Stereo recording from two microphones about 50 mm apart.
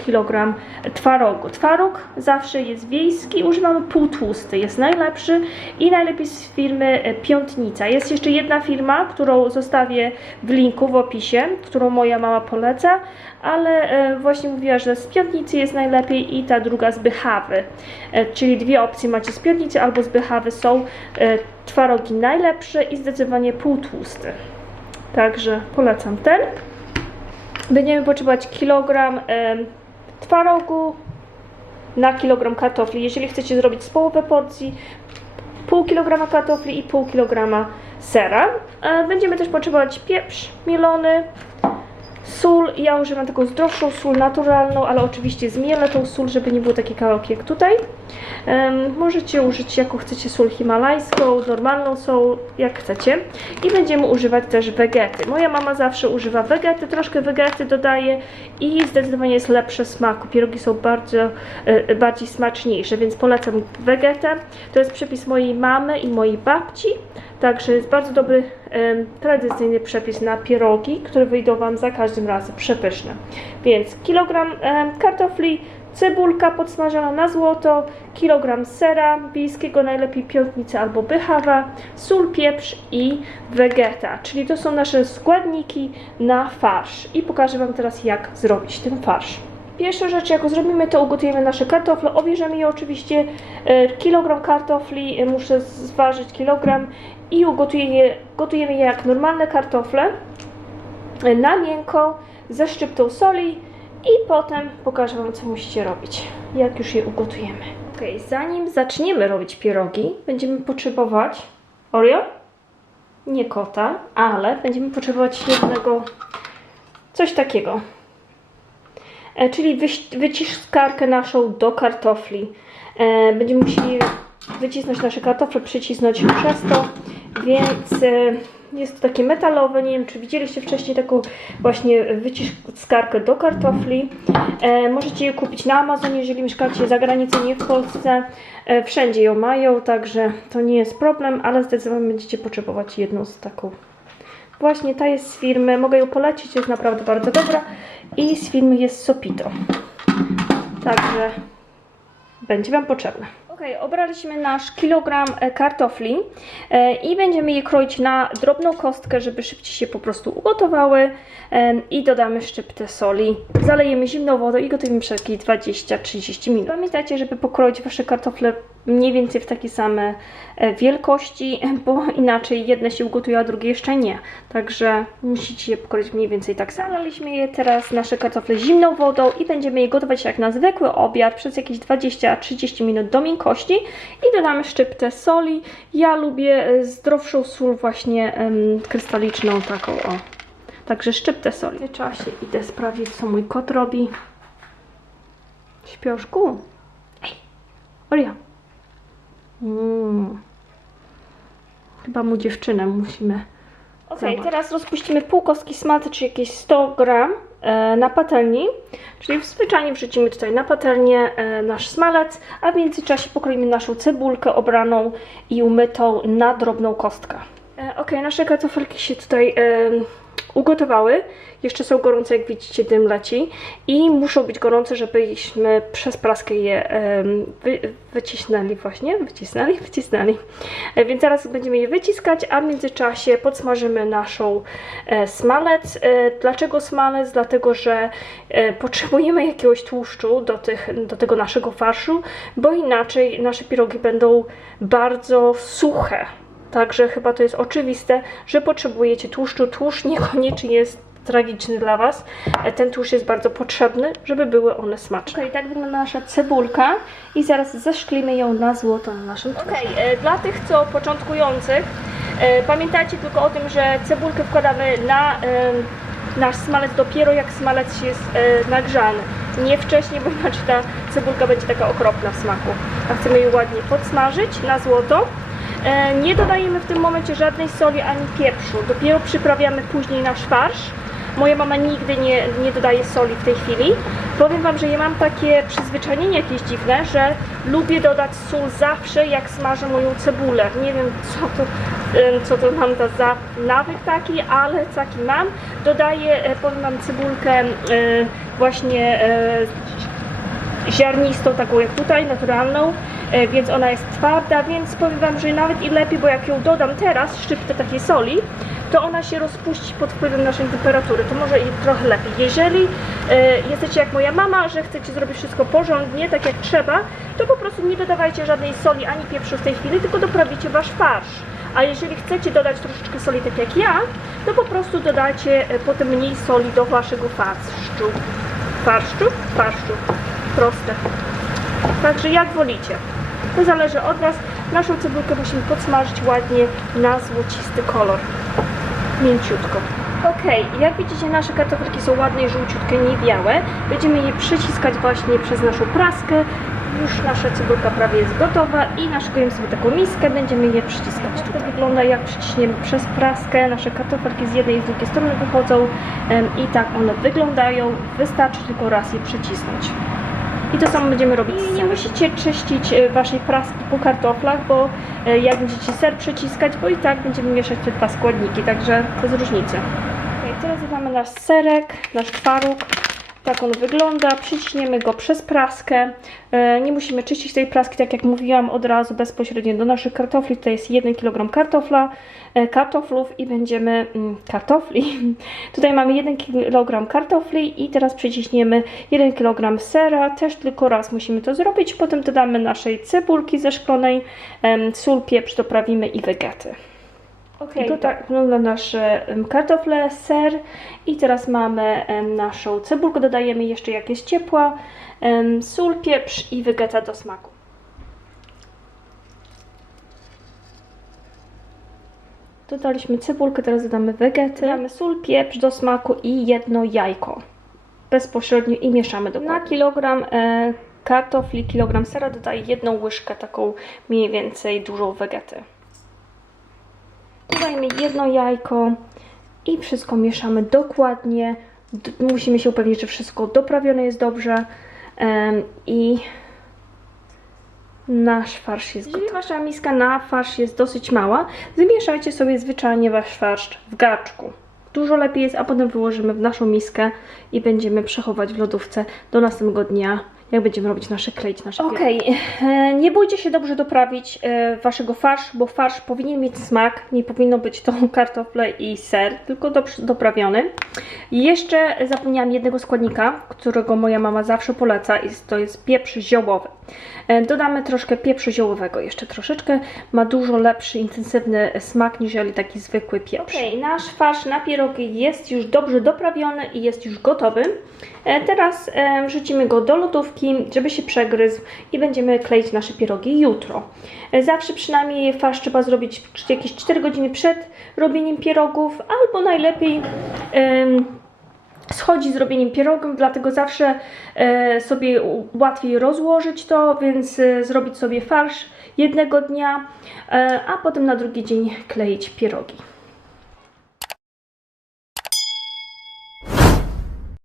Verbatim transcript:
kilogram twarogu. Twaróg zawsze jest wiejski, używamy półtłusty, jest najlepszy i najlepiej z firmy Piątnica. Jest jeszcze jedna firma, którą zostawię w linku w opisie, którą moja mama poleca, ale właśnie mówiła, że z Piątnicy jest najlepiej i ta druga z Bychawy. Czyli dwie opcje macie, z Piątnicy albo z Bychawy są twarogi najlepsze i zdecydowanie półtłusty. Także polecam ten. Będziemy potrzebować kilogram twarogu na kilogram kartofli. Jeżeli chcecie zrobić z połowę porcji, pół kilograma kartofli i pół kilograma sera. Będziemy też potrzebować pieprz mielony, sól. Ja używam taką zdrowszą sól naturalną, ale oczywiście zmielę tą sól, żeby nie było takie kawałki jak tutaj. Um, możecie użyć, jaką chcecie, sól himalajską, normalną sól, jak chcecie. I będziemy używać też wegety. Moja mama zawsze używa wegety, troszkę wegety dodaje i zdecydowanie jest lepsze smaku. Pierogi są bardzo, e, bardziej smaczniejsze, więc polecam wegetę. To jest przepis mojej mamy i mojej babci. Także jest bardzo dobry, e, tradycyjny przepis na pierogi, które wyjdą Wam za każdym razem przepyszne. Więc kilogram e, kartofli, cebulka podsmażona na złoto, kilogram sera wiejskiego, najlepiej Piątnica albo Bychawa, sól, pieprz i wegeta. Czyli to są nasze składniki na farsz. I pokażę Wam teraz, jak zrobić ten farsz. Pierwsza rzecz, jak zrobimy, to ugotujemy nasze kartofle. Obierzemy je oczywiście, e, kilogram kartofli, muszę zważyć kilogram i ugotujemy je, gotujemy je jak normalne kartofle e, na miękko, ze szczyptą soli i potem pokażę Wam, co musicie robić, jak już je ugotujemy. Ok, zanim zaczniemy robić pierogi, będziemy potrzebować Oreo, nie kota, ale będziemy potrzebować jednego, coś takiego. E, czyli wyciskarkę naszą do kartofli. E, będziemy musieli wycisnąć nasze kartofle, przycisnąć przez to, więc e, jest to takie metalowe. Nie wiem, czy widzieliście wcześniej taką właśnie wyciskarkę do kartofli. E, możecie je kupić na Amazonie, jeżeli mieszkacie za granicą, nie w Polsce. E, wszędzie ją mają, także to nie jest problem, ale zdecydowanie będziecie potrzebować jedną z taką. Właśnie ta jest z firmy, mogę ją polecić, jest naprawdę bardzo dobra. I z firmy jest Sopito. Także będzie Wam potrzebne. Ok, obraliśmy nasz kilogram kartofli e, i będziemy je kroić na drobną kostkę, żeby szybciej się po prostu ugotowały e, i dodamy szczyptę soli. Zalejemy zimną wodą i gotujemy przez jakieś dwadzieścia do trzydziestu minut. Pamiętajcie, żeby pokroić Wasze kartofle mniej więcej w takie same wielkości, bo inaczej jedne się ugotują, a drugie jeszcze nie. Także musicie je pokroić mniej więcej tak samo. Zalaliśmy je teraz, nasze kartofle, zimną wodą i będziemy je gotować jak na zwykły obiad przez jakieś dwadzieścia do trzydziestu minut do miękkości i dodamy szczyptę soli. Ja lubię zdrowszą sól, właśnie um, krystaliczną taką, o. Także szczyptę soli. W czasie idę sprawdzić, co mój kot robi. Śpioszku. Ej, Oria. Mm. Chyba mu dziewczynę musimy. Ok, teraz rozpuścimy pół kostki smalcu, czyli jakieś sto gram e, na patelni. Czyli zwyczajnie wrzucimy tutaj na patelnię e, nasz smalec, a w międzyczasie pokroimy naszą cebulkę obraną i umytą na drobną kostkę. E, ok, nasze kartofelki się tutaj e, ugotowały. Jeszcze są gorące, jak widzicie, dym leci i muszą być gorące, żebyśmy przez praskę je wy, wycisnęli właśnie, wycisnęli, wycisnęli. Więc teraz będziemy je wyciskać, a w międzyczasie podsmażymy naszą e, smalec. E, dlaczego smalec? Dlatego, że e, potrzebujemy jakiegoś tłuszczu do, tych, do tego naszego farszu, bo inaczej nasze pierogi będą bardzo suche. Także chyba to jest oczywiste, że potrzebujecie tłuszczu. Tłuszcz niekoniecznie jest tragiczny dla Was. Ten tłuszcz jest bardzo potrzebny, żeby były one smaczne. Ok, tak wygląda nasza cebulka i zaraz zeszklimy ją na złoto na naszym Okej, okay, dla tych co początkujących, pamiętajcie tylko o tym, że cebulkę wkładamy na nasz smalec dopiero jak smalec jest nagrzany. Nie wcześniej, bo inaczej ta cebulka będzie taka okropna w smaku. A chcemy ją ładnie podsmażyć na złoto. Nie dodajemy w tym momencie żadnej soli ani pieprzu. Dopiero przyprawiamy później nasz farsz. Moja mama nigdy nie, nie dodaje soli w tej chwili. Powiem Wam, że ja mam takie przyzwyczajenie jakieś dziwne, że lubię dodać sól zawsze jak smażę moją cebulę. Nie wiem co to, co to mam za nawyk taki, ale taki mam. Dodaję, powiem Wam, cebulkę właśnie ziarnistą, taką jak tutaj, naturalną, więc ona jest twarda, więc powiem Wam, że nawet i lepiej, bo jak ją dodam teraz, szczyptę takiej soli, to ona się rozpuści pod wpływem naszej temperatury, to może i trochę lepiej. Jeżeli e, jesteście jak moja mama, że chcecie zrobić wszystko porządnie, tak jak trzeba, to po prostu nie dodawajcie żadnej soli ani pieprzu w tej chwili, tylko doprawicie wasz farsz. A jeżeli chcecie dodać troszeczkę soli, tak jak ja, to po prostu dodajcie potem mniej soli do waszego farszczu. Farszczu? Farszczu. Proste. Także jak wolicie. To zależy od Was. Naszą cebulkę musimy podsmażyć ładnie na złocisty kolor. Mięciutko. Ok, jak widzicie, nasze kartofliki są ładne i żółciutkie, nie białe. Będziemy je przyciskać właśnie przez naszą praskę. Już nasza cebulka prawie jest gotowa i naszykujemy sobie taką miskę, będziemy je przyciskać. To wygląda, jak przyciśniemy przez praskę. Nasze kartofelki z jednej i z drugiej strony wychodzą i tak one wyglądają. Wystarczy tylko raz je przycisnąć. I to samo będziemy robić. I nie musicie czyścić waszej praski po kartoflach, bo jak będziecie ser przyciskać, bo i tak będziemy mieszać te dwa składniki, także bez różnicy. Okay, teraz mamy nasz serek, nasz twaróg. Tak on wygląda, przyciśniemy go przez praskę. Nie musimy czyścić tej praski, tak jak mówiłam, od razu bezpośrednio do naszych kartofli. To jest jeden kilogram kartofla, kartoflów i będziemy... kartofli. Tutaj mamy jeden kilogram kartofli i teraz przyciśniemy jeden kilogram sera. Też tylko raz musimy to zrobić. Potem dodamy naszej cebulki zeszklonej, sól, pieprz doprawimy i wegety. Ok, to tak wygląda nasze kartofle, ser i teraz mamy naszą cebulkę, dodajemy jeszcze jak jest ciepła, sól, pieprz i wegeta do smaku. Dodaliśmy cebulkę, teraz dodamy wegety, dodamy sól, pieprz do smaku i jedno jajko bezpośrednio i mieszamy dokładnie. Na kilogram e, kartofli, kilogram sera dodaję jedną łyżkę, taką mniej więcej dużą wegetę. Dodajemy jedno jajko i wszystko mieszamy dokładnie. Musimy się upewnić, że wszystko doprawione jest dobrze um, i nasz farsz jest gotowy. Jeżeli wasza miska na farsz jest dosyć mała, wymieszajcie sobie zwyczajnie wasz farsz w garczku. Dużo lepiej jest, a potem wyłożymy w naszą miskę i będziemy przechować w lodówce do następnego dnia, jak będziemy robić nasze, kleić nasze Okej, okay. Nie bójcie się dobrze doprawić e, waszego farszu, bo farsz powinien mieć smak, nie powinno być to kartofle i ser, tylko dobrze doprawiony. Jeszcze zapomniałam jednego składnika, którego moja mama zawsze poleca, i to jest pieprz ziołowy. E, dodamy troszkę pieprzu ziołowego, jeszcze troszeczkę, ma dużo lepszy, intensywny smak niż taki zwykły pieprz. Okej, okay, nasz farsz na pierogi jest już dobrze doprawiony i jest już gotowy. E, teraz e, wrzucimy go do lodówki, żeby się przegryzł i będziemy kleić nasze pierogi jutro. Zawsze przynajmniej farsz trzeba zrobić jakieś cztery godziny przed robieniem pierogów, albo najlepiej um, schodzi z robieniem pierogów, dlatego zawsze e, sobie łatwiej rozłożyć to, więc e, zrobić sobie farsz jednego dnia, e, a potem na drugi dzień kleić pierogi.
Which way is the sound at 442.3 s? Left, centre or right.
Right.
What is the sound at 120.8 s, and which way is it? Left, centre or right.
Speech, right.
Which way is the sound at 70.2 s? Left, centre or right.
Right.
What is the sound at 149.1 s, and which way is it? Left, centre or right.
A woman's voice, centre.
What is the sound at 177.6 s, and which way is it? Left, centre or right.
A woman's voice, left.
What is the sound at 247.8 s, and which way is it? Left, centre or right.
A woman's voice, right.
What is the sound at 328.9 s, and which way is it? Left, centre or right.
Speech, right.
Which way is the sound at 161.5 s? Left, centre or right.
Centre.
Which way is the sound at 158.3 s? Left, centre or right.
Right.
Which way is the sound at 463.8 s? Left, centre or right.
Right.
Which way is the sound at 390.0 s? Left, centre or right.
Right.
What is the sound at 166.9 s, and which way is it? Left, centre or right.
Speech, right.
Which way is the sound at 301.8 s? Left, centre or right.
Left.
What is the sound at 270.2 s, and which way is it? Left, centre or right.
A woman's voice, centre.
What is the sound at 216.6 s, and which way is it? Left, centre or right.
Speech, right.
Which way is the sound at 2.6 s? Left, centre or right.
Right.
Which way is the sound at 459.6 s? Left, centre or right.
Centre.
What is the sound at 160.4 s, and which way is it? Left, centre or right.
A woman's voice, centre.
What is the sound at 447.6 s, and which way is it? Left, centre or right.
Speech, centre.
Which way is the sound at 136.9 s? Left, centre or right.
Right.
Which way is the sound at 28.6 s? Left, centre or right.
Right.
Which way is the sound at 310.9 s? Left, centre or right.
Centre.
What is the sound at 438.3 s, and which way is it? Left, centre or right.
Speech, centre.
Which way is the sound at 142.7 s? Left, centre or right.
Centre.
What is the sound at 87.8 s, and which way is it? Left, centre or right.
A woman's voice, right.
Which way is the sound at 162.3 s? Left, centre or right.
Right.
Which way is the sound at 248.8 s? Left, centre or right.
Centre.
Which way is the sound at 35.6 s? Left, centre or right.
Right.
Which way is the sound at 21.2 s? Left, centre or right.
Right.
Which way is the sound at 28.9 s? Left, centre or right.
Centre.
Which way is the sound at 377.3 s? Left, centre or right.
Right.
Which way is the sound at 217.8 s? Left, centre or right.
Centre.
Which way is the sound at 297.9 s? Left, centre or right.
Centre.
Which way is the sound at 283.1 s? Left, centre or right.
Left.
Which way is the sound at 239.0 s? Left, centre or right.
Right.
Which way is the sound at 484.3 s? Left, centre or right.
Centre.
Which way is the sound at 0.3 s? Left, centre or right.
Centre.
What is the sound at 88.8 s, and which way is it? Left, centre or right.
A woman's voice, centre.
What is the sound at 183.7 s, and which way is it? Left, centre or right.
Speech, right.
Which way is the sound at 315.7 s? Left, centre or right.
Centre.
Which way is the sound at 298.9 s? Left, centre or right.
Right.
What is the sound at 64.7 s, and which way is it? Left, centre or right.
Speech, centre.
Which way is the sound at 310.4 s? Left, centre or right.
Centre.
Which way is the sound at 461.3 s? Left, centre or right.
Centre.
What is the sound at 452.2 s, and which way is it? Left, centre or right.
A woman's voice, centre.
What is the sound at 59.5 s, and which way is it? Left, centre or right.
A woman's voice, centre.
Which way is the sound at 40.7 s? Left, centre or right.
Centre.